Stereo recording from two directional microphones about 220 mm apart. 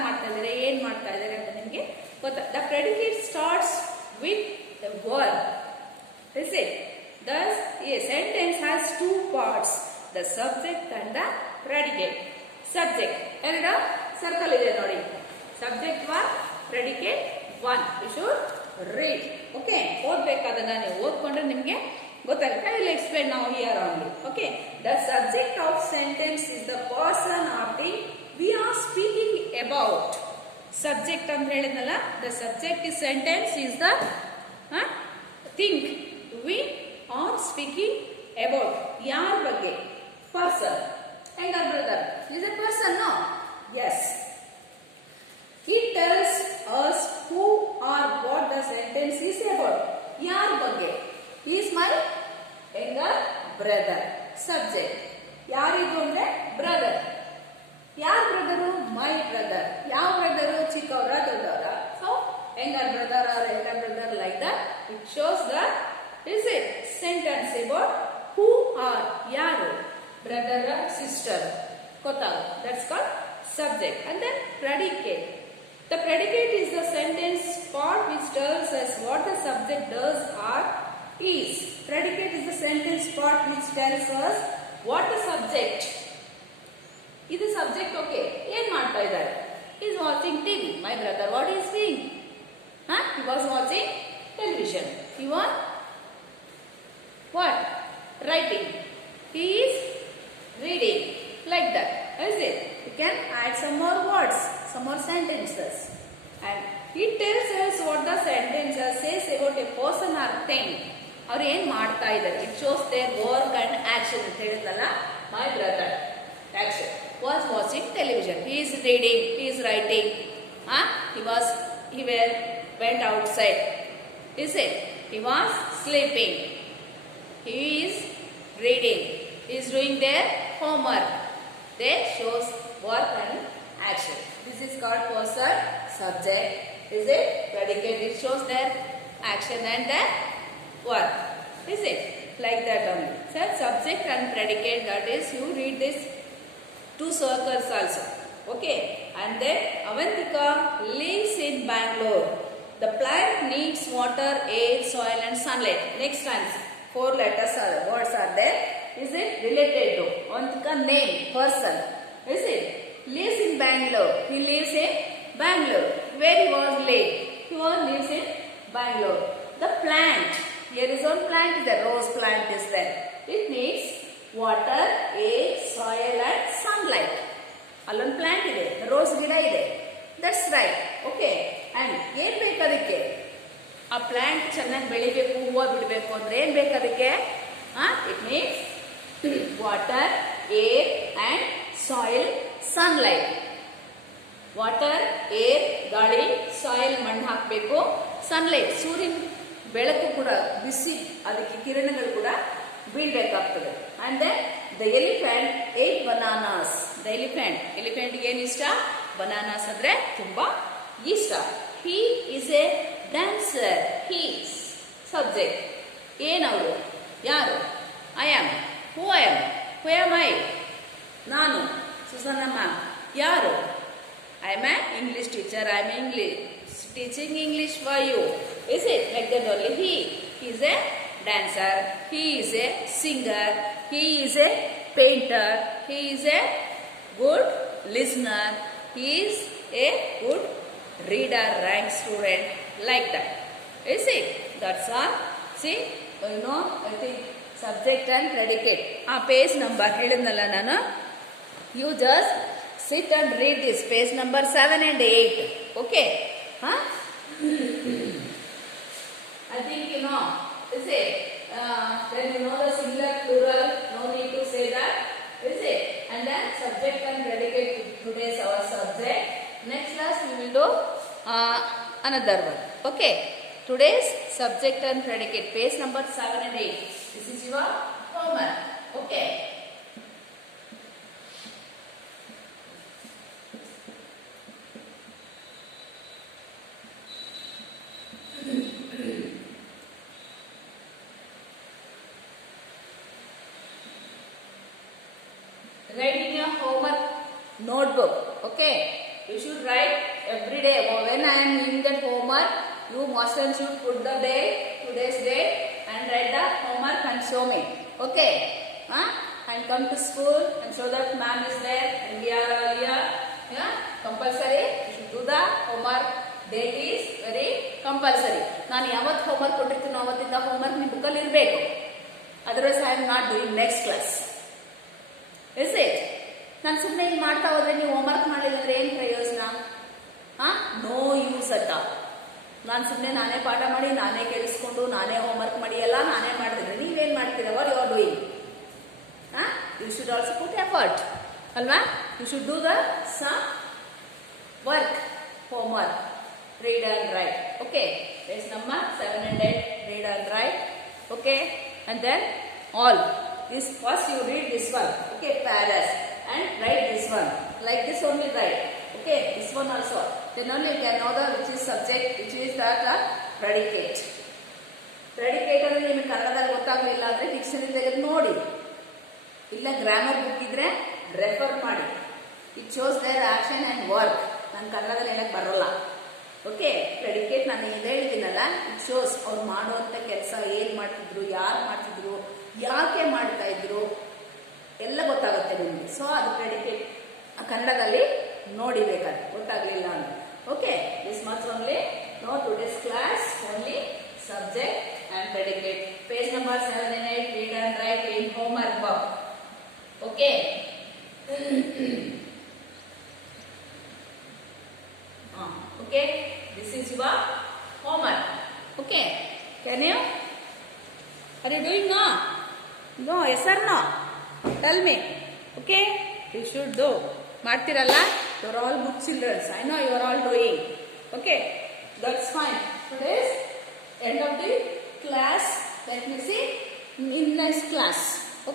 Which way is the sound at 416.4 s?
10° left (ahead or behind).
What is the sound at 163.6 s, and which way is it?
A woman's voice, 10° right (ahead or behind).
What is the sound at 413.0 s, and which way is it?
A woman's voice, 10° left (ahead or behind).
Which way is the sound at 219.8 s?
5° right (ahead or behind).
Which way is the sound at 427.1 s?
15° left (ahead or behind).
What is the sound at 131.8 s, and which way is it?
A woman's voice, centre (ahead or behind).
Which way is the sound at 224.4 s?
Centre (ahead or behind).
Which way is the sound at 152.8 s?
Centre (ahead or behind).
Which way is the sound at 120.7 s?
Centre (ahead or behind).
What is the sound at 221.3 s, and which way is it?
A woman's voice, 10° right (ahead or behind).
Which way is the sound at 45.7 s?
15° right (ahead or behind).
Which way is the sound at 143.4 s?
5° right (ahead or behind).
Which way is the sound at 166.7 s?
10° right (ahead or behind).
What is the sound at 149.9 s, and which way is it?
A woman's voice, centre (ahead or behind).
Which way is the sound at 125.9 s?
Centre (ahead or behind).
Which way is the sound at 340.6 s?
10° right (ahead or behind).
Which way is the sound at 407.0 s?
Centre (ahead or behind).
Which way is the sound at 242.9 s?
Centre (ahead or behind).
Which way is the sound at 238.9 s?
Centre (ahead or behind).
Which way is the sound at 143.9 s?
Centre (ahead or behind).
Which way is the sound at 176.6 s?
10° right (ahead or behind).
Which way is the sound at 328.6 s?
10° right (ahead or behind).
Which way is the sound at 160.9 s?
10° right (ahead or behind).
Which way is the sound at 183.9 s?
Centre (ahead or behind).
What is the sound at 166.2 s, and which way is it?
A woman's voice, 5° right (ahead or behind).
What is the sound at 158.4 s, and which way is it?
A woman's voice, 15° right (ahead or behind).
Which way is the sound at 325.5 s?
10° right (ahead or behind).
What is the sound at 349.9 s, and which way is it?
A woman's voice, 10° right (ahead or behind).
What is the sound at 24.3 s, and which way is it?
A woman's voice, centre (ahead or behind).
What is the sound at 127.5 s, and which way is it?
A woman's voice, centre (ahead or behind).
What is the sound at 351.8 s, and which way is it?
A woman's voice, 10° right (ahead or behind).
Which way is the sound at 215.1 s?
5° right (ahead or behind).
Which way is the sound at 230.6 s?
Centre (ahead or behind).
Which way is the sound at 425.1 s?
25° left (ahead or behind).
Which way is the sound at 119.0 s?
Centre (ahead or behind).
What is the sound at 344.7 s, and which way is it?
A woman's voice, 10° right (ahead or behind).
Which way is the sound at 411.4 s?
20° left (ahead or behind).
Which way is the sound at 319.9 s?
10° right (ahead or behind).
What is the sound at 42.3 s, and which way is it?
A woman's voice, 15° right (ahead or behind).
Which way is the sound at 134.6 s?
15° right (ahead or behind).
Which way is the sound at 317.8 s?
5° right (ahead or behind).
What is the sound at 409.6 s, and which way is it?
A woman's voice, 10° right (ahead or behind).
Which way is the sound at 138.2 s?
Centre (ahead or behind).